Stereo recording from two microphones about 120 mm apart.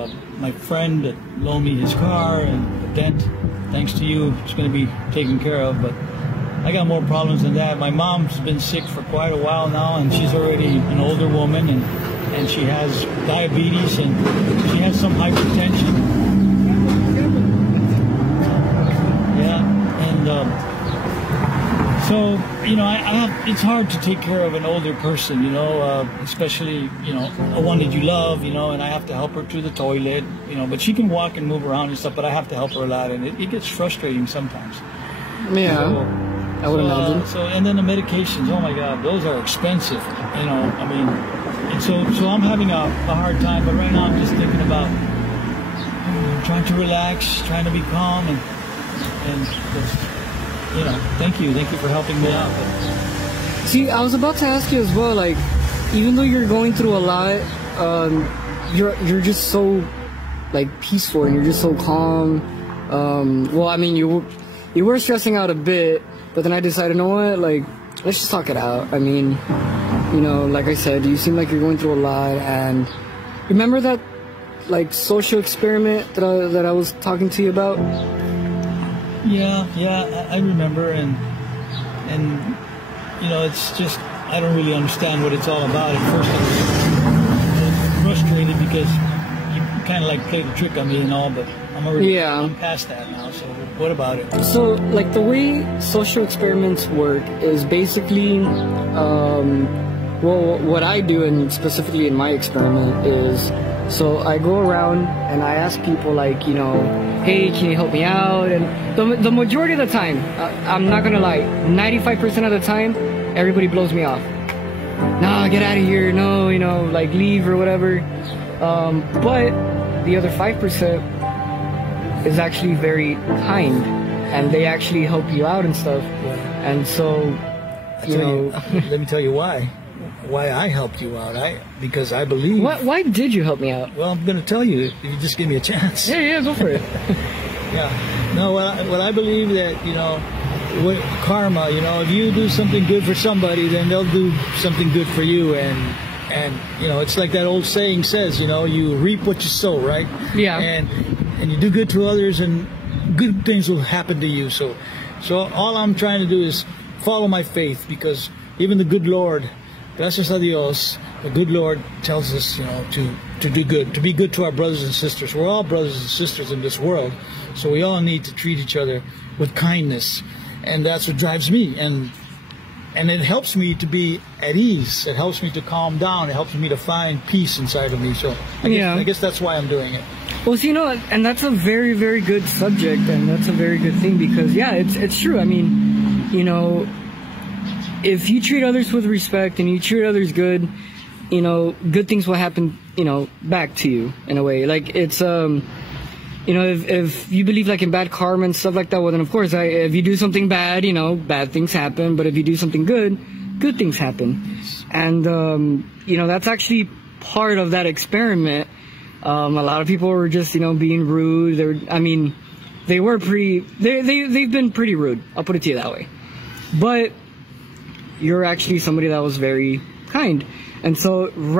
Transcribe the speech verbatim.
Uh, my friend loaned me his car, and the dent, thanks to you, it's going to be taken care of. But I got more problems than that. My mom's been sick for quite a while now, and she's already an older woman, and, and she has diabetes, and she has some hypertension. Yeah, and um, so, you know, I, I have, it's hard to take care of an older person, you know, uh, especially, you know, a one that you love, you know, and I have to help her to the toilet, you know, but she can walk and move around and stuff, but I have to help her a lot, and it, it gets frustrating sometimes. Yeah, so, I would so, imagine. Uh, so, and then the medications, oh my God, those are expensive, you know, I mean, and so, so I'm having a, a hard time, but right now I'm just thinking about um, trying to relax, trying to be calm, and, and just, you know, thank you. Thank you for helping me out. See, I was about to ask you as well, like, even though you're going through a lot, um, you're you're just so, like, peaceful, and you're just so calm. Um, well, I mean, you, you were stressing out a bit, but then I decided, you know what, like, let's just talk it out. I mean, you know, like I said, you seem like you're going through a lot, and remember that, like, social experiment that I, that I was talking to you about? Yeah, yeah, I remember, and, and, you know, it's just, I don't really understand what it's all about. At first I was frustrated because you kind of like played a trick on me and all, but I'm already yeah. I'm past that now, so what about it? So, like, the way social experiments work is basically, um, well, what I do, and specifically in my experiment, is, so I go around and I ask people, like, you know, hey, can you help me out? And the, the majority of the time, uh, I'm not gonna lie, ninety-five percent of the time, everybody blows me off. No, get out of here, no, you know, like, leave or whatever. Um, but the other five percent is actually very kind, and they actually help you out and stuff. And so, you know... You, let me tell you why. Why I helped you out. I because I believe... Why, why did you help me out? Well, I'm going to tell you if you just give me a chance. Yeah, yeah, go for it. Yeah. No, well, I, well, I believe that, you know, with karma, you know, if you do something good for somebody, then they'll do something good for you. And, and you know, it's like that old saying says, you know, you reap what you sow, right? Yeah. And, and you do good to others, and good things will happen to you. So, so all I'm trying to do is follow my faith, because even the good Lord... Gracias a Dios, the good Lord tells us, you know, to, to do good, to be good to our brothers and sisters. We're all brothers and sisters in this world, so we all need to treat each other with kindness, and that's what drives me, and and it helps me to be at ease. It helps me to calm down. It helps me to find peace inside of me. So I guess, yeah. I guess that's why I'm doing it. Well, so, you know, and that's a very, very good subject, and that's a very good thing, because, yeah, it's it's true. I mean, you know, if you treat others with respect and you treat others good, you know, good things will happen, you know, back to you in a way. Like, it's, um, you know, if, if you believe, like, in bad karma and stuff like that, well, then, of course, I, if you do something bad, you know, bad things happen. But if you do something good, good things happen. And, um, you know, that's actually part of that experiment. Um, a lot of people were just, you know, being rude. They were, I mean, they were pretty, they, they, they've been pretty rude. I'll put it to you that way. But... you're actually somebody that was very kind. And so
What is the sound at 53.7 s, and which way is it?
Speech, 35° left (ahead or behind).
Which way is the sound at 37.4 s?
65° left (ahead or behind).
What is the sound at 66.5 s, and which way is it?
Speech, 30° left (ahead or behind).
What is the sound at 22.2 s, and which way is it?
Speech, 75° left (ahead or behind).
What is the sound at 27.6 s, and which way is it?
Speech, 80° left.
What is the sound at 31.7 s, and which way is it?
Speech, 70° left (ahead or behind).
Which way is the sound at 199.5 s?
Centre (ahead or behind).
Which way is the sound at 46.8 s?
65° left (ahead or behind).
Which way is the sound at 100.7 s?
40° left (ahead or behind).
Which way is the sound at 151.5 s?
30° left (ahead or behind).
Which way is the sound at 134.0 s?
30° left (ahead or behind).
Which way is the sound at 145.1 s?
30° left (ahead or behind).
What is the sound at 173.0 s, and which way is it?
Speech, 35° left (ahead or behind).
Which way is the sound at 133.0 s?
Centre (ahead or behind).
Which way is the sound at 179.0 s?
30° left (ahead or behind).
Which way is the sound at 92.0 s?
30° left (ahead or behind).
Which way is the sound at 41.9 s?
75° left (ahead or behind).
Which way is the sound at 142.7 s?
35° left (ahead or behind).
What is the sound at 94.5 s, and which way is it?
Speech, 45° left (ahead or behind).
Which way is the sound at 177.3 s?
35° left (ahead or behind).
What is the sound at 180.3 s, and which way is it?
Speech, 10° right (ahead or behind).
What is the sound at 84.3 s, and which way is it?
Speech, 70° left (ahead or behind).